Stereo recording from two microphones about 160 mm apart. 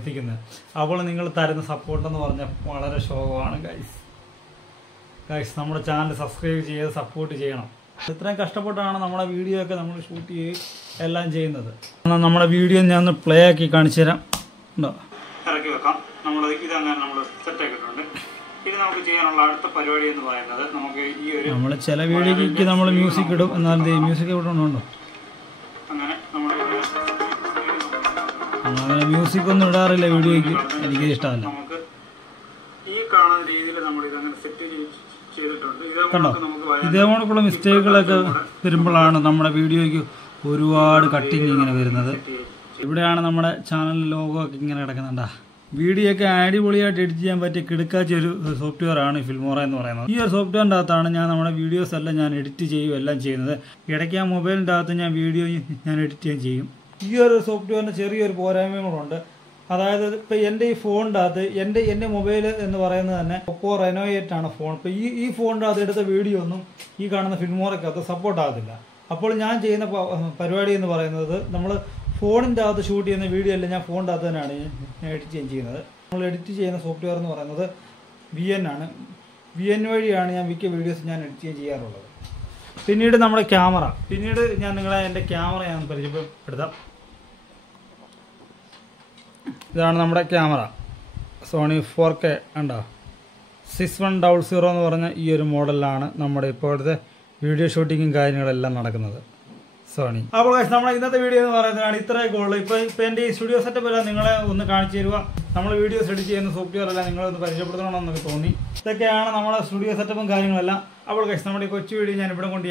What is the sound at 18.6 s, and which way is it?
A man's voice, 30° left (ahead or behind).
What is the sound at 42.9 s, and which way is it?
Speech, 5° left (ahead or behind).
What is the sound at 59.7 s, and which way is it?
A man's voice, centre (ahead or behind).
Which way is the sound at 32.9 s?
25° left (ahead or behind).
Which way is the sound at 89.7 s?
5° right (ahead or behind).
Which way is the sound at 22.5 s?
Centre (ahead or behind).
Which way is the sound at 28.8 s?
Centre (ahead or behind).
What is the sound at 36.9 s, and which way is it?
Speech, 10° left (ahead or behind).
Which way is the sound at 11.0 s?
5° right (ahead or behind).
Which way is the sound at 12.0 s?
10° left (ahead or behind).